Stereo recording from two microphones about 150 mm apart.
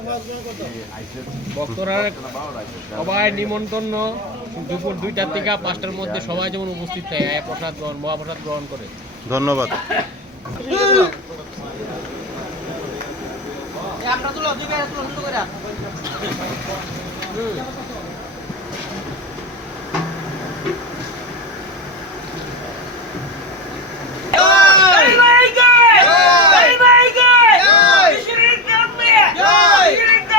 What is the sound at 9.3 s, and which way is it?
Speech, 20° right (ahead or behind).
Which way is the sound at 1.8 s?
25° right (ahead or behind).